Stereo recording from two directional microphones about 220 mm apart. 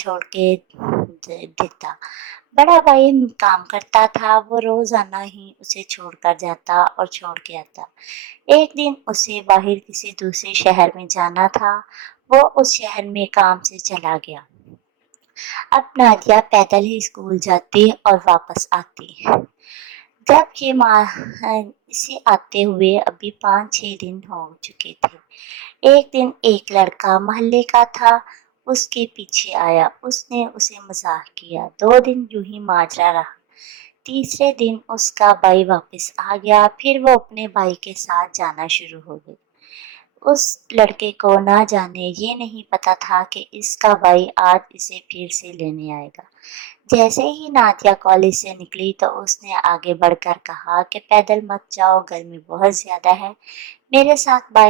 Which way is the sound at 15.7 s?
30° right (ahead or behind).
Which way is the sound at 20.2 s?
30° right (ahead or behind).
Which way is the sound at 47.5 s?
30° right (ahead or behind).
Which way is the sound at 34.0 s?
30° right (ahead or behind).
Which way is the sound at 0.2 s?
30° right (ahead or behind).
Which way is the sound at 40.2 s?
30° right (ahead or behind).